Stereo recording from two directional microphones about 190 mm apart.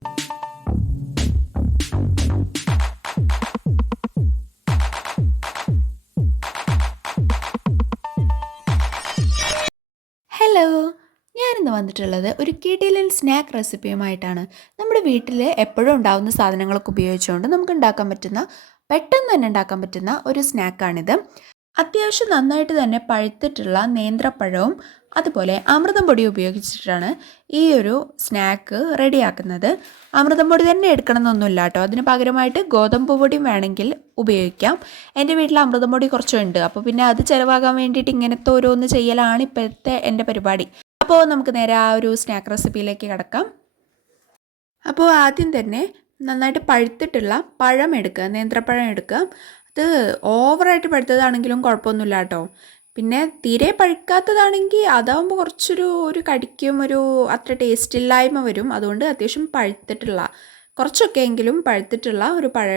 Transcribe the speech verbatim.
Hello, ഞാനിന്ന് വന്നിട്ടുള്ളത് ഒരു കിടിലൻ സ്നാക്ക് റെസിപ്പിയുമായിട്ടാണ്. നമ്മുടെ വീട്ടിൽ എപ്പോഴും ഉണ്ടാകുന്ന സാധനങ്ങളൊക്കെ ഉപയോഗിച്ചുകൊണ്ട് നമുക്ക് ഉണ്ടാക്കാൻ പറ്റുന്ന, പെട്ടെന്ന് തന്നെ ഉണ്ടാക്കാൻ പറ്റുന്ന ഒരു സ്നാക്കാണിത്. അത്യാവശ്യം നന്നായിട്ട് തന്നെ പഴുത്തിട്ടുള്ള നേന്ത്രപ്പഴവും അതുപോലെ അമൃതം പൊടി ഉപയോഗിച്ചിട്ടാണ് ഈ ഒരു സ്നാക്ക് റെഡിയാക്കുന്നത്. അമൃതം പൊടി തന്നെ എടുക്കണമെന്നൊന്നുമില്ല കേട്ടോ, അതിന് പകരമായിട്ട് ഗോതമ്പ് പൊടിയും വേണമെങ്കിൽ ഉപയോഗിക്കാം. എൻ്റെ വീട്ടിൽ അമൃതം പൊടി കുറച്ചുണ്ട്, അപ്പോൾ പിന്നെ അത് ചിലവാകാൻ വേണ്ടിയിട്ട് ഇങ്ങനത്തെ ഓരോന്ന് ചെയ്യലാണ് ഇപ്പോഴത്തെ എൻ്റെ പരിപാടി. അപ്പോൾ നമുക്ക് നേരെ ആ ഒരു സ്നാക്ക് റെസിപ്പിയിലേക്ക് കിടക്കാം. അപ്പോൾ ആദ്യം തന്നെ നന്നായിട്ട് പഴുത്തിട്ടുള്ള പഴം എടുക്കുക, നേന്ത്രപ്പഴം എടുക്കുക. അത് ഓവറായിട്ട് പഴുത്തതാണെങ്കിലും കുഴപ്പമൊന്നുമില്ല കേട്ടോ. പിന്നെ തീരെ പഴുക്കാത്തതാണെങ്കിൽ അതാകുമ്പോൾ കുറച്ചൊരു ഒരു കടിക്കും ഒരു അത്ര ടേസ്റ്റ് ഇല്ലായ്മ വരും. അതുകൊണ്ട് അത്യാവശ്യം പഴുത്തിട്ടുള്ള, കുറച്ചൊക്കെ എങ്കിലും പഴുത്തിട്ടുള്ള ഒരു പഴം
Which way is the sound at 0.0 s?
Centre (ahead or behind).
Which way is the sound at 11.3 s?
40° right (ahead or behind).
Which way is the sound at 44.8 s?
45° right (ahead or behind).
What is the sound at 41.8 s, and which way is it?
A woman's voice, 40° right (ahead or behind).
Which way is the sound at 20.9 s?
45° right (ahead or behind).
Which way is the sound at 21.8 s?
30° right (ahead or behind).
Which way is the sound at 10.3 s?
45° right (ahead or behind).